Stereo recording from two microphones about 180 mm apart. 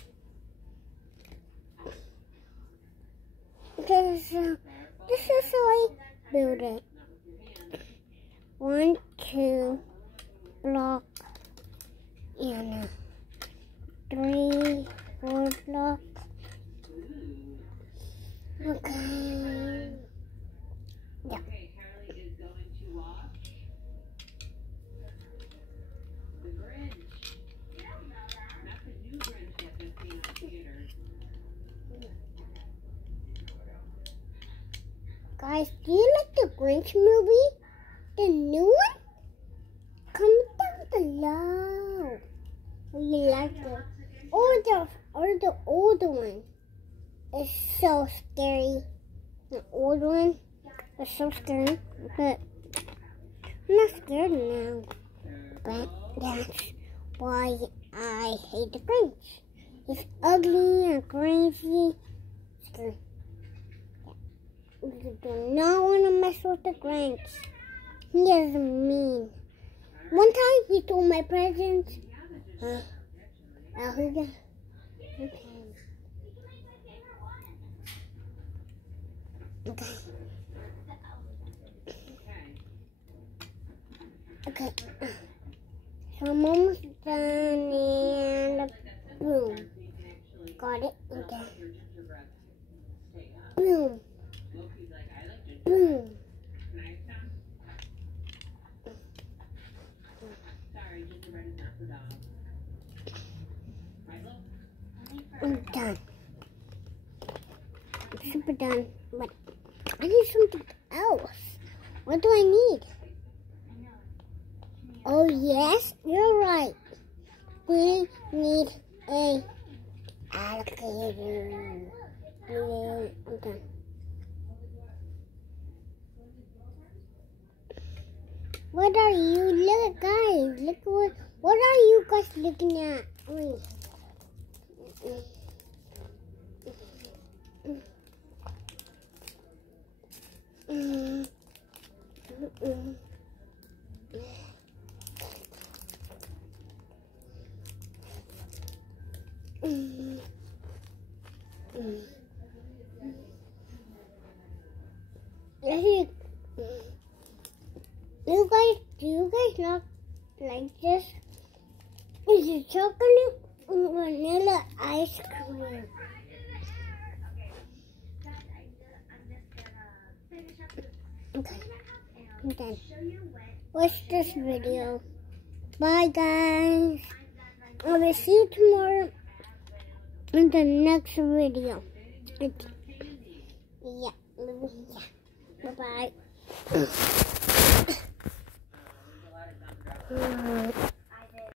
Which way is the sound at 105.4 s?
15° right (ahead or behind).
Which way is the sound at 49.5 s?
15° right (ahead or behind).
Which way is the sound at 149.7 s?
15° right (ahead or behind).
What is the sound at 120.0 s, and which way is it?
Speech, 15° right (ahead or behind).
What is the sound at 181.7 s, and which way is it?
Music, 10° right (ahead or behind).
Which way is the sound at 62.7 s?
15° right (ahead or behind).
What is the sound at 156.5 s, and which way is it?
Babbling, 15° right (ahead or behind).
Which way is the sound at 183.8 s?
20° right (ahead or behind).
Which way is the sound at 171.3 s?
15° right (ahead or behind).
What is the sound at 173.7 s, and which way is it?
A child's voice, 15° right (ahead or behind).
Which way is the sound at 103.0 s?
15° right (ahead or behind).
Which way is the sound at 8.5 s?
10° right (ahead or behind).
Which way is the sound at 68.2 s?
15° right (ahead or behind).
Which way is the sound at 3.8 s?
10° right (ahead or behind).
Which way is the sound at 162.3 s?
20° right (ahead or behind).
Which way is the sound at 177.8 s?
15° right (ahead or behind).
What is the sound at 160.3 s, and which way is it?
Child singing, 15° right (ahead or behind).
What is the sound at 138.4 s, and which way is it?
Typing, 15° right (ahead or behind).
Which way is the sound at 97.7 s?
15° right (ahead or behind).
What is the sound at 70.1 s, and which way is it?
A child's voice, 15° right (ahead or behind).